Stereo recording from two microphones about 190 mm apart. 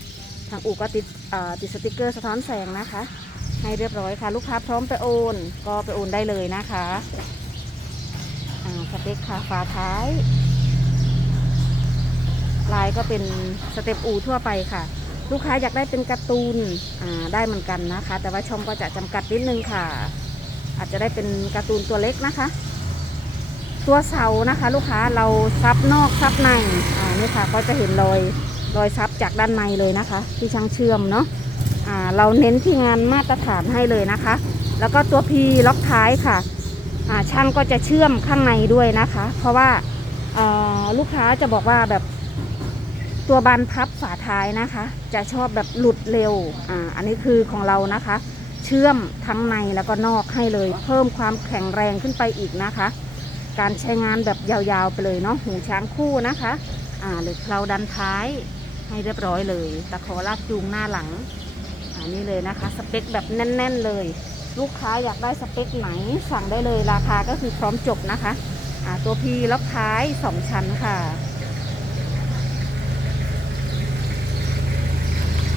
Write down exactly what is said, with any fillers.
ทางอู่ก็ติดติดสติกเกอร์สะท้อนแสงนะคะให้เรียบร้อยค่ะลูกค้าพร้อมไปโอนก็ไปโอนได้เลยนะคะสเต็ปค่ะฝาท้ายลายก็เป็นสเต็ปอู่ทั่วไปค่ะลูกค้าอยากได้เป็นการ์ตูนได้เหมือนกันนะคะแต่ว่าช่องก็จะจำกัดนิดนึงค่ะอาจจะได้เป็นการ์ตูนตัวเล็กนะคะตัวเสานะคะลูกค้าเราซับนอกซับในอ่านี่ค่ะก็จะเห็นรอยรอยซับจากด้านในเลยนะคะที่ช่างเชื่อมเนาะอ่าเราเน้นที่งานมาตรฐานให้เลยนะคะแล้วก็ตัวพีล็อกท้ายค่ะอ่าช่างก็จะเชื่อมข้างในด้วยนะคะเพราะว่าอ่าลูกค้าจะบอกว่าแบบตัวบานพับฝาท้ายนะคะจะชอบแบบหลุดเร็วอ่าอันนี้คือของเรานะคะเชื่อมทั้งในแล้วก็นอกให้เลยเพิ่มความแข็งแรงขึ้นไปอีกนะคะการใช้งานแบบยาวๆไปเลยเนาะหูช้างคู่นะคะอ่าหรือเคราดันท้ายให้เรียบร้อยเลยตะขอลากจูงหน้าหลังอันนี้เลยนะคะสเปคแบบแน่นๆเลยลูกค้าอยากได้สเปคไหนสั่งได้เลยราคาก็คือพร้อมจบนะคะอ่าตัวพีล็อกท้ายสองชั้นค่ะ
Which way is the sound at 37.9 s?
10° left (ahead or behind).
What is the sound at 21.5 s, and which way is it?
Speech, 15° left (ahead or behind).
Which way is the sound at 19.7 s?
10° left (ahead or behind).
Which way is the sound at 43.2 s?
15° left (ahead or behind).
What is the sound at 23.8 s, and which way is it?
Speech, 15° left (ahead or behind).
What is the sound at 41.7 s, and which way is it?
Speech, 15° left (ahead or behind).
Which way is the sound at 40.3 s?
30° left (ahead or behind).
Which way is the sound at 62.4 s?
5° left (ahead or behind).